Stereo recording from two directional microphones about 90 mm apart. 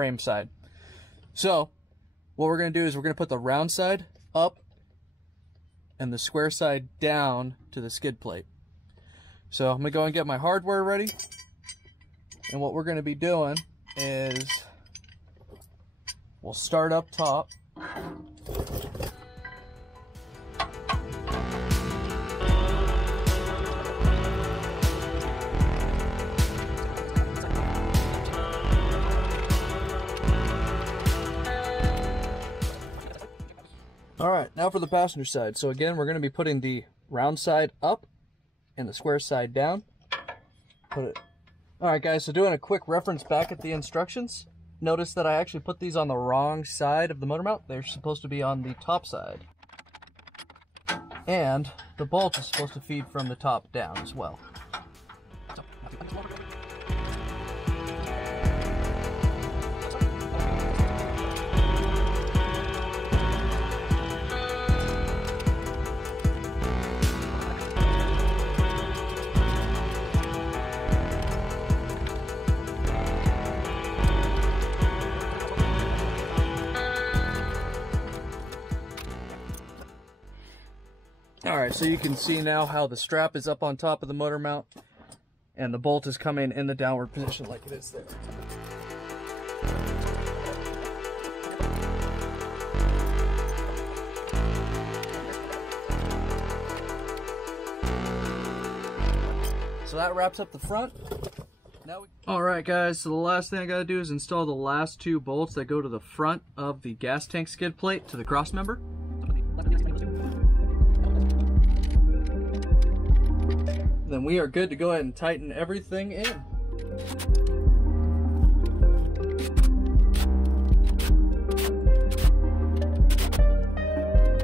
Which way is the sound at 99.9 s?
35° right (ahead or behind).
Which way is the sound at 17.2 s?
35° right (ahead or behind).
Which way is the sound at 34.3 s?
60° left (ahead or behind).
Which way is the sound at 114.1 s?
Centre (ahead or behind).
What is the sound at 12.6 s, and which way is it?
Speech, 35° right (ahead or behind).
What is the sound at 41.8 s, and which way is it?
Speech, 60° left (ahead or behind).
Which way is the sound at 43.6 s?
30° left (ahead or behind).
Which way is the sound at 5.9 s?
40° right (ahead or behind).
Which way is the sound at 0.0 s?
35° right (ahead or behind).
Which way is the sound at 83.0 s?
40° right (ahead or behind).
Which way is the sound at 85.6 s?
25° right (ahead or behind).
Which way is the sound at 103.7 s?
5° left (ahead or behind).